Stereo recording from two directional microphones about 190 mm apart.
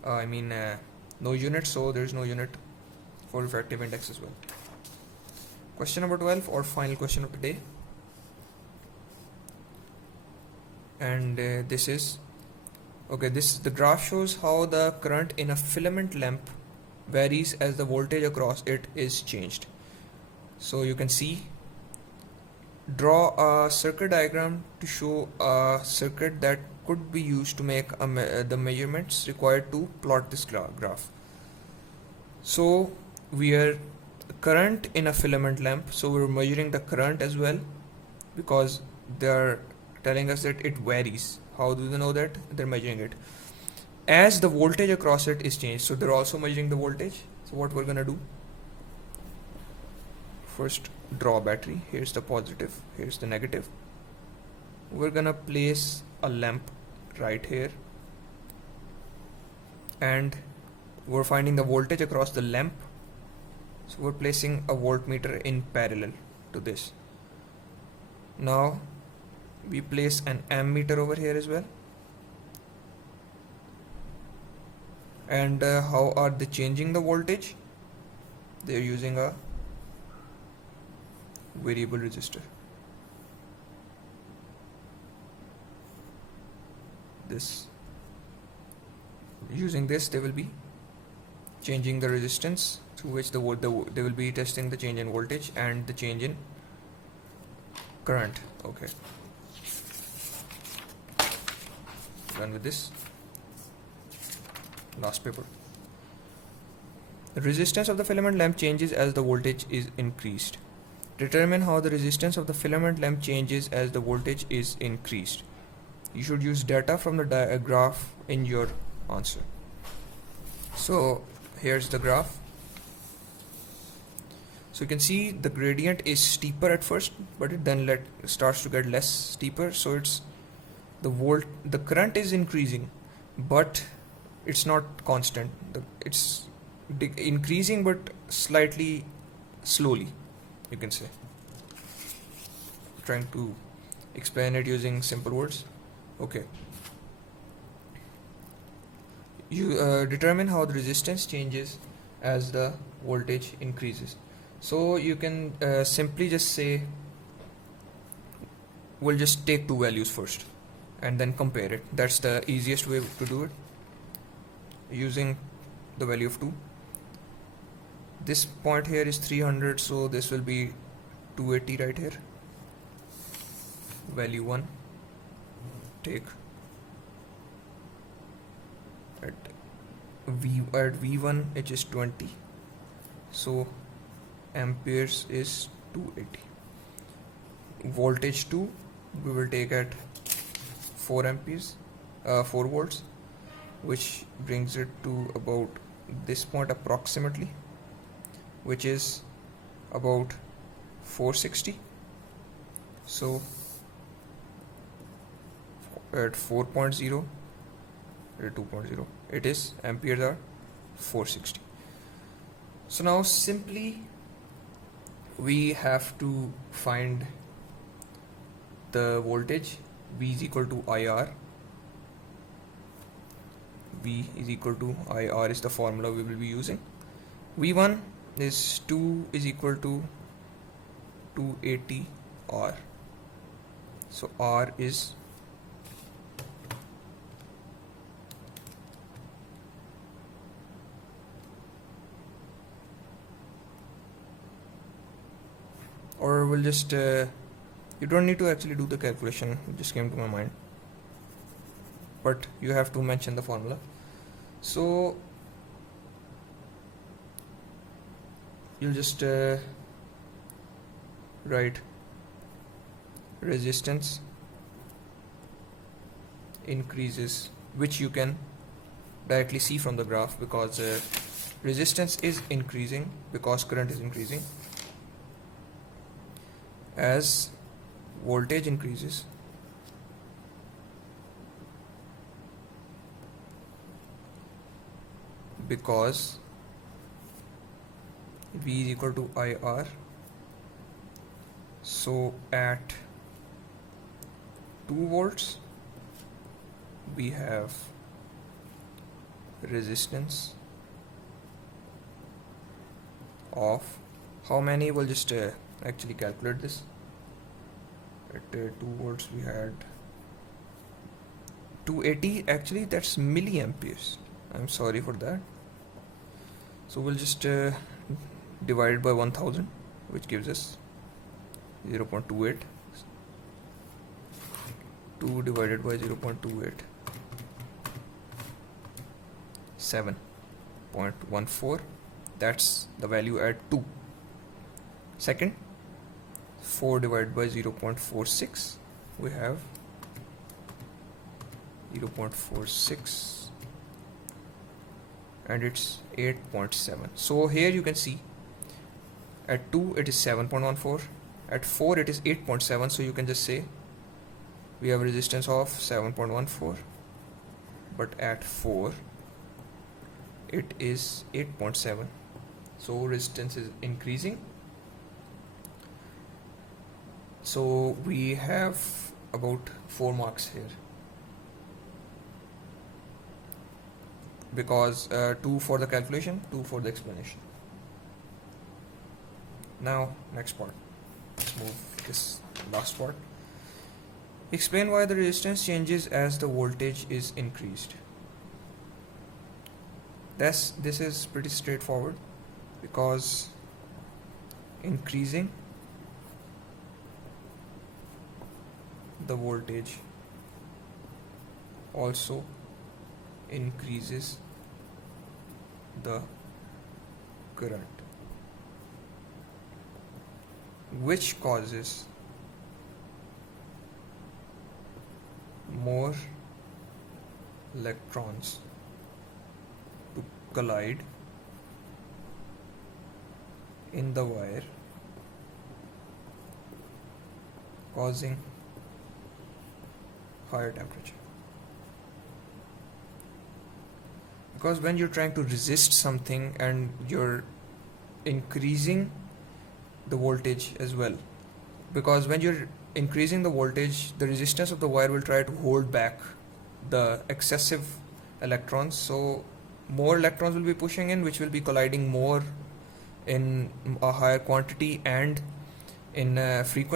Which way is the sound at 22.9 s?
55° right (ahead or behind).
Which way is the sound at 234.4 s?
55° right (ahead or behind).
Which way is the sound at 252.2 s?
55° right (ahead or behind).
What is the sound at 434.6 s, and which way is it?
Speech, 55° right (ahead or behind).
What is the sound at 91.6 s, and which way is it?
Speech, 60° right (ahead or behind).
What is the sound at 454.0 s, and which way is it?
Speech, 55° right (ahead or behind).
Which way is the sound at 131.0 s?
55° right (ahead or behind).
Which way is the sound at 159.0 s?
55° right (ahead or behind).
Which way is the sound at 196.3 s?
55° right (ahead or behind).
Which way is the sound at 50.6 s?
50° right (ahead or behind).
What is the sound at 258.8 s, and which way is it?
Speech, 55° right (ahead or behind).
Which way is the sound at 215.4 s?
55° right (ahead or behind).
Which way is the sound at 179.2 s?
60° right (ahead or behind).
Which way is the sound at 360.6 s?
55° right (ahead or behind).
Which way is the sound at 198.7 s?
50° right (ahead or behind).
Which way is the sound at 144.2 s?
55° right (ahead or behind).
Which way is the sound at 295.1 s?
55° right (ahead or behind).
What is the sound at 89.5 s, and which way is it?
Speech, 55° right (ahead or behind).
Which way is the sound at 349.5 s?
55° right (ahead or behind).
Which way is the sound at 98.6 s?
60° right (ahead or behind).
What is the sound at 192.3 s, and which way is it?
Speech, 55° right (ahead or behind).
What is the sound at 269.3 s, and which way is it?
Speech, 55° right (ahead or behind).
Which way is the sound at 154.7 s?
50° right (ahead or behind).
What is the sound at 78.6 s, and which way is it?
Speech, 55° right (ahead or behind).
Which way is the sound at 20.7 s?
55° right (ahead or behind).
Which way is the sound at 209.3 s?
55° right (ahead or behind).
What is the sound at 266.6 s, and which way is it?
Speech, 55° right (ahead or behind).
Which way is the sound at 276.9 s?
55° right (ahead or behind).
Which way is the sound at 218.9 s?
55° right (ahead or behind).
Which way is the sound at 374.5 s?
55° right (ahead or behind).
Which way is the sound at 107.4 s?
55° right (ahead or behind).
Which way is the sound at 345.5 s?
55° right (ahead or behind).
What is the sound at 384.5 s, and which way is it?
Speech, 55° right (ahead or behind).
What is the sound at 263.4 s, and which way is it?
Speech, 55° right (ahead or behind).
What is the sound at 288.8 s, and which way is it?
Speech, 55° right (ahead or behind).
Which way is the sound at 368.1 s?
55° right (ahead or behind).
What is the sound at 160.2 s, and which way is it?
Speech, 50° right (ahead or behind).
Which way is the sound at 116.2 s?
55° right (ahead or behind).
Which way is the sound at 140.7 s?
55° right (ahead or behind).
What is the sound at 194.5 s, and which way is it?
Speech, 50° right (ahead or behind).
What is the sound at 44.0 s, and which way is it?
Speech, 55° right (ahead or behind).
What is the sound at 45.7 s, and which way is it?
Speech, 55° right (ahead or behind).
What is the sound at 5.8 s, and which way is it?
Speech, 55° right (ahead or behind).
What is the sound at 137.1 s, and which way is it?
Speech, 55° right (ahead or behind).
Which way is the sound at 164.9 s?
55° right (ahead or behind).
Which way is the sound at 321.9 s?
55° right (ahead or behind).